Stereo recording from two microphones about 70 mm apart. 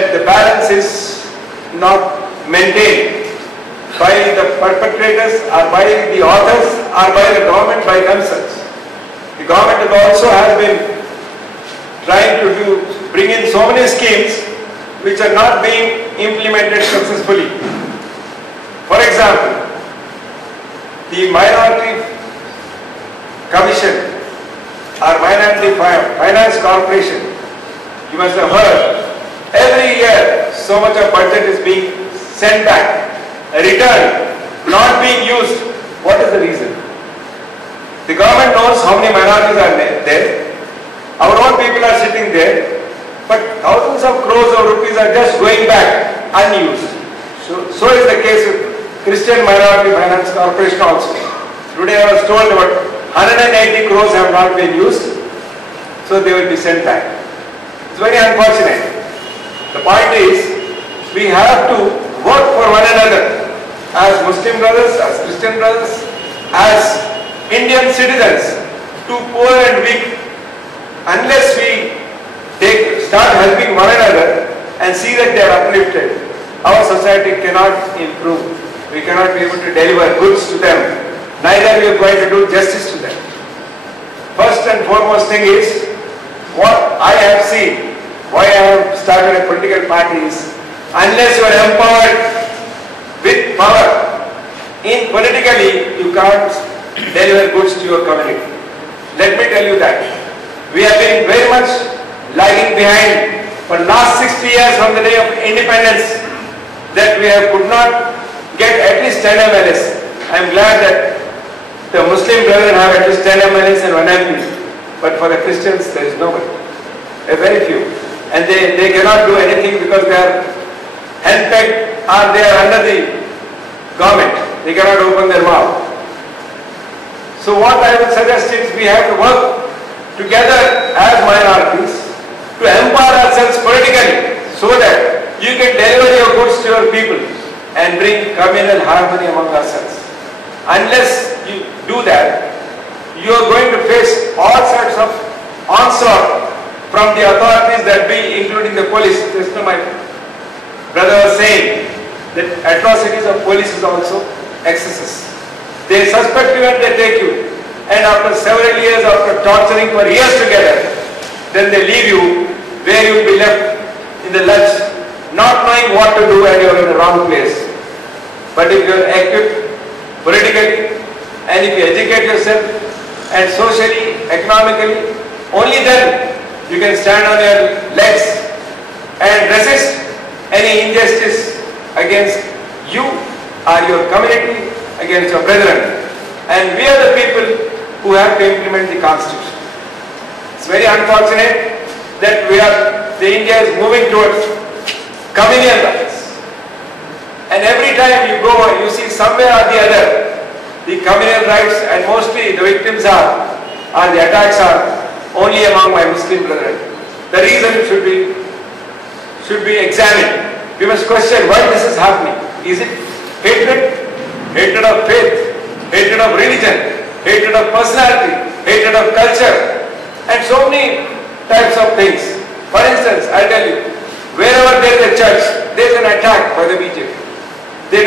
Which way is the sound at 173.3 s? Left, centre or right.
Centre.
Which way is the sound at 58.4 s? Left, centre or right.
Centre.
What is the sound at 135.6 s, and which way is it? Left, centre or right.
A man's voice, centre.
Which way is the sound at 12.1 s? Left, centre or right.
Centre.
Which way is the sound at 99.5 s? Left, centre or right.
Centre.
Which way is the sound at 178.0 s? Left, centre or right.
Centre.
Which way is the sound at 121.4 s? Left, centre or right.
Centre.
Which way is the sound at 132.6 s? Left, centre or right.
Centre.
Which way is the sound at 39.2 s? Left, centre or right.
Centre.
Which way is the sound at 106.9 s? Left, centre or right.
Centre.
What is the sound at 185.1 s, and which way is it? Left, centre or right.
A man's voice, centre.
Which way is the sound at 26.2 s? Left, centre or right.
Centre.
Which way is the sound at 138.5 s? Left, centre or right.
Centre.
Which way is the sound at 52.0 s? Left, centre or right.
Centre.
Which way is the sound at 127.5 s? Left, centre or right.
Centre.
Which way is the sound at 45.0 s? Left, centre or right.
Centre.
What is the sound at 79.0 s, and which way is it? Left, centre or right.
A man's voice, centre.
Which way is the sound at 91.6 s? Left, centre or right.
Centre.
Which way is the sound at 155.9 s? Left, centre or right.
Centre.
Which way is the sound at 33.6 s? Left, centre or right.
Centre.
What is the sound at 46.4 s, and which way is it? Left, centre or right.
A man's voice, centre.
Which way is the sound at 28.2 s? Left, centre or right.
Centre.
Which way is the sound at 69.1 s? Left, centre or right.
Centre.